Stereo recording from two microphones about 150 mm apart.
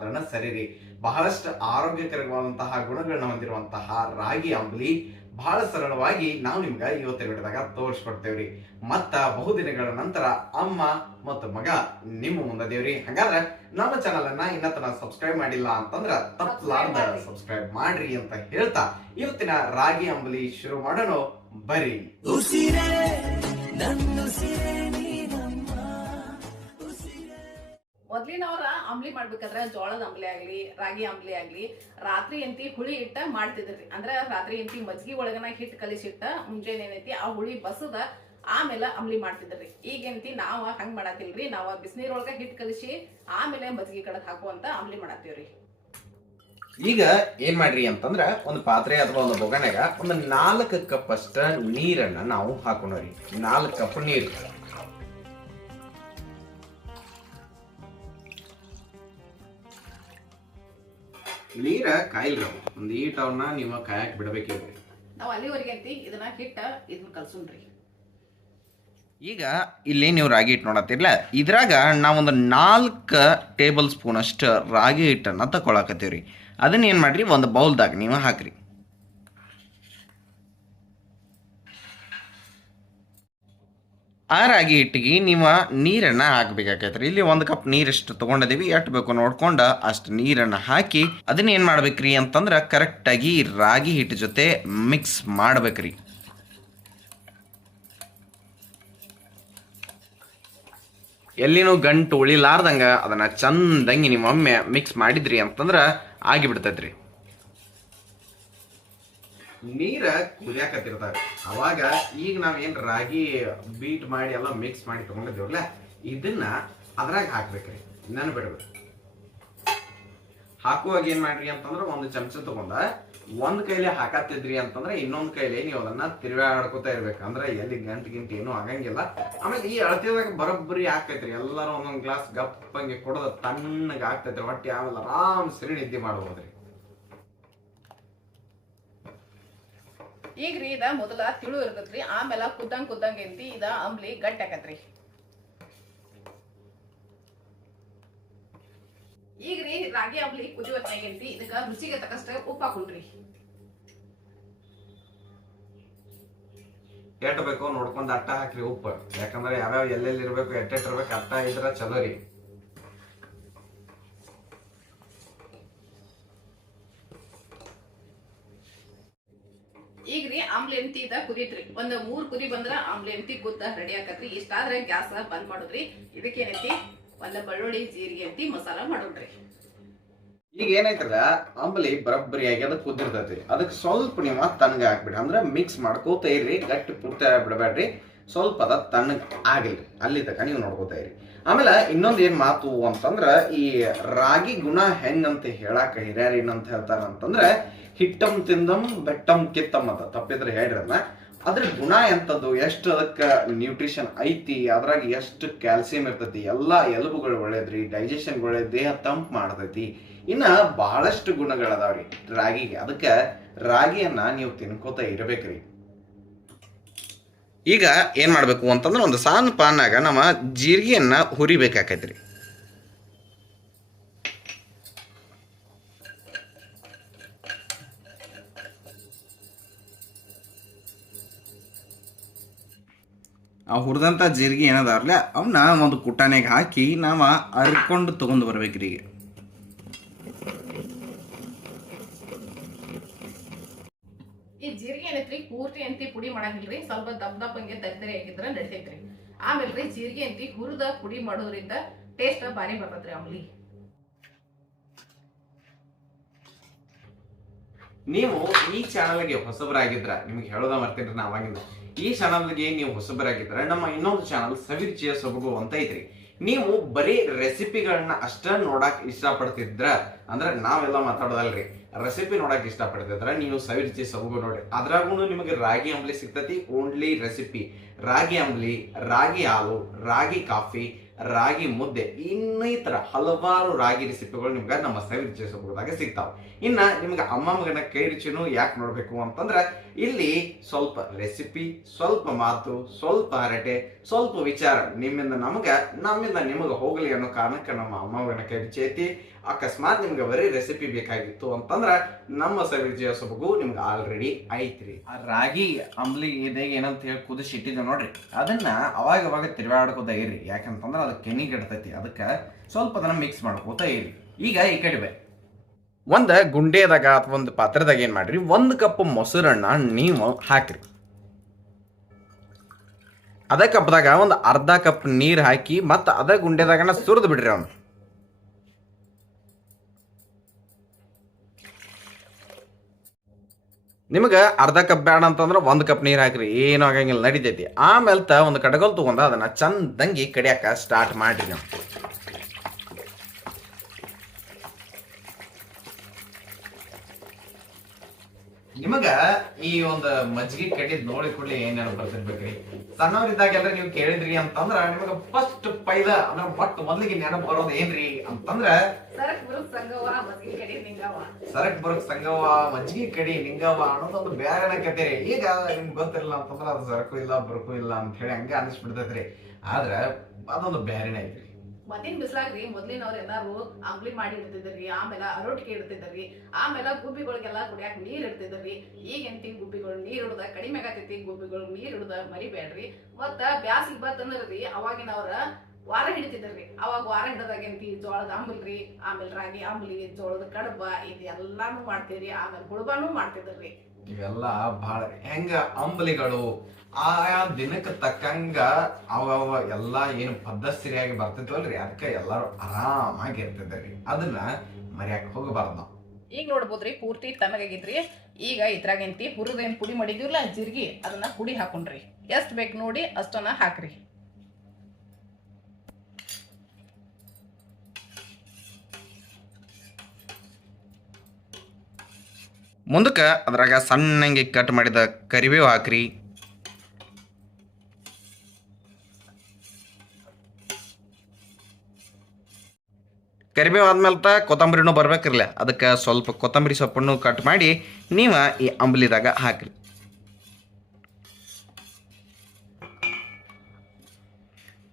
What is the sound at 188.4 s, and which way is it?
Speech, 5° left (ahead or behind).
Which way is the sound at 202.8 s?
5° left (ahead or behind).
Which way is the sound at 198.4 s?
10° left (ahead or behind).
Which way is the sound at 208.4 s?
5° left (ahead or behind).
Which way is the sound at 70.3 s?
5° left (ahead or behind).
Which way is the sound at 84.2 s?
5° left (ahead or behind).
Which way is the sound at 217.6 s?
Centre (ahead or behind).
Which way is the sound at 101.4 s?
15° right (ahead or behind).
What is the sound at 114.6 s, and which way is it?
Speech, 10° left (ahead or behind).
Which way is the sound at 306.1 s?
20° left (ahead or behind).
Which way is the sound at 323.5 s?
5° right (ahead or behind).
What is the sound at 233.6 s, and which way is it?
A man's voice, 15° left (ahead or behind).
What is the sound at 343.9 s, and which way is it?
Water, 15° right (ahead or behind).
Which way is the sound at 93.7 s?
5° left (ahead or behind).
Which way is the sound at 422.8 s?
Centre (ahead or behind).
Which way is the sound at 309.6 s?
15° left (ahead or behind).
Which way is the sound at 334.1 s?
5° right (ahead or behind).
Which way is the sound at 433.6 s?
Centre (ahead or behind).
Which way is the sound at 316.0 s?
Centre (ahead or behind).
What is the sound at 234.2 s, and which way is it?
Speech, 15° left (ahead or behind).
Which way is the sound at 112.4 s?
10° left (ahead or behind).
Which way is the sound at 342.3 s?
15° right (ahead or behind).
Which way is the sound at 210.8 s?
5° left (ahead or behind).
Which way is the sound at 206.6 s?
5° left (ahead or behind).